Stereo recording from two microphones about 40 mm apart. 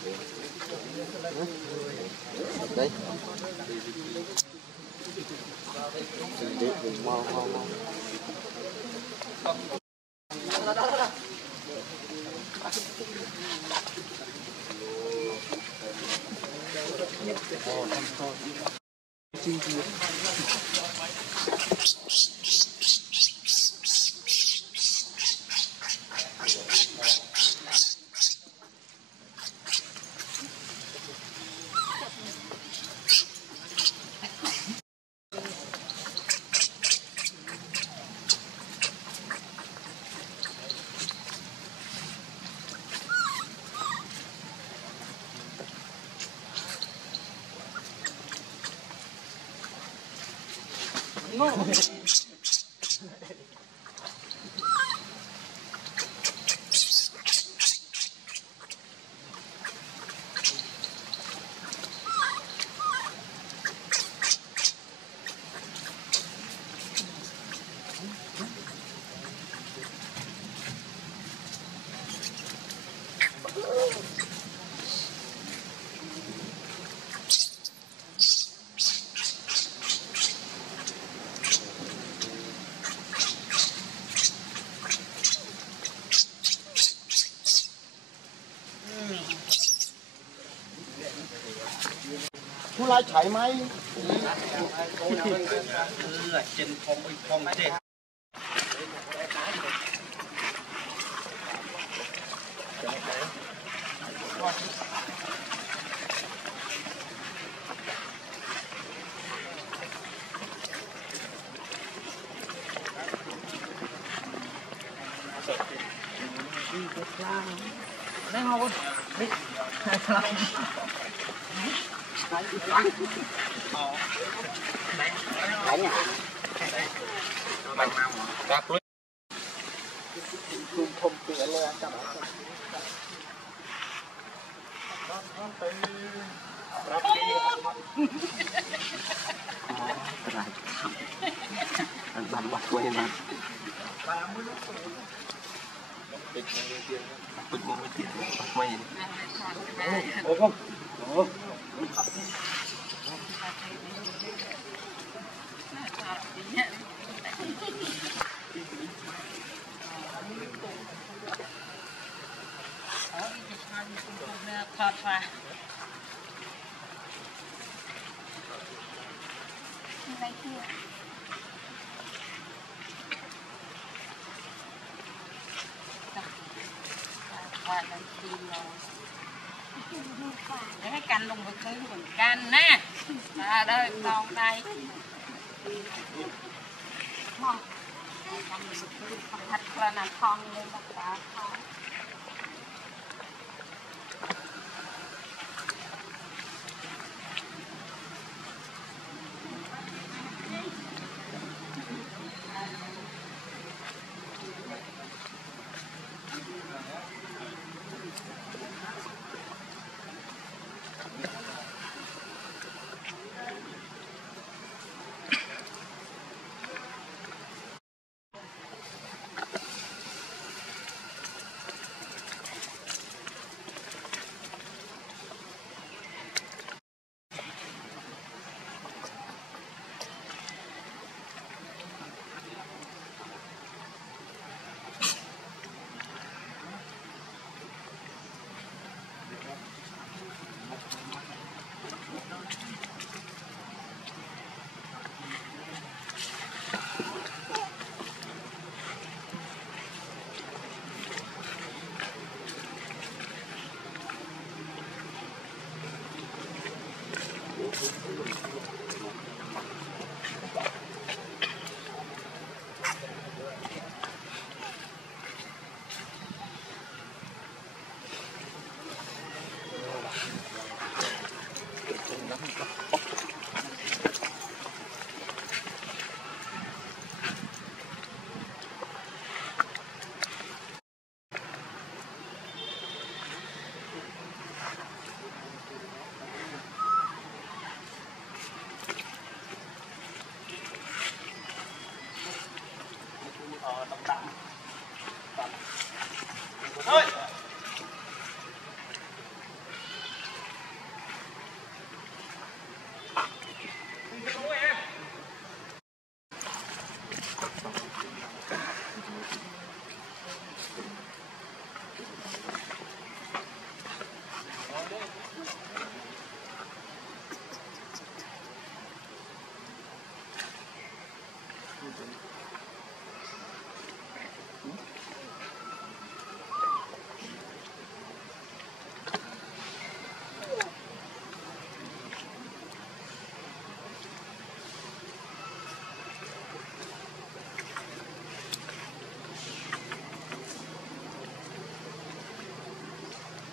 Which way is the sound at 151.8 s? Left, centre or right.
Left.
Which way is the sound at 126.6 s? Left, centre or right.
Centre.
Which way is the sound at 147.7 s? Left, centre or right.
Centre.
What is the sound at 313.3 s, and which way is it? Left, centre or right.
Vehicle, left.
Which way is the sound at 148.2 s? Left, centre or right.
Left.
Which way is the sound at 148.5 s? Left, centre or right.
Centre.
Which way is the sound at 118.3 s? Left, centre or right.
Centre.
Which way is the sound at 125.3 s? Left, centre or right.
Centre.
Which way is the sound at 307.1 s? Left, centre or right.
Right.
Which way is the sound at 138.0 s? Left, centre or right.
Centre.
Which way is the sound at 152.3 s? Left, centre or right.
Centre.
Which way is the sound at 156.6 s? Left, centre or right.
Left.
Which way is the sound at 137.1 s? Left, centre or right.
Centre.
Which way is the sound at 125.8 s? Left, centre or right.
Right.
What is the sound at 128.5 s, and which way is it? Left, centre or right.
Speech, right.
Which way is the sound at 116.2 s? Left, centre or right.
Centre.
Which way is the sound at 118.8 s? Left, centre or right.
Centre.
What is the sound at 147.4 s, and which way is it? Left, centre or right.
Speech, centre.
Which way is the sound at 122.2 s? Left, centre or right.
Centre.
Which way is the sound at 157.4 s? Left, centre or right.
Centre.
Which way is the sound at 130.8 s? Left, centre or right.
Centre.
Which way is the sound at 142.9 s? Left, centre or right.
Centre.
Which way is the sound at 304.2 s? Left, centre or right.
Left.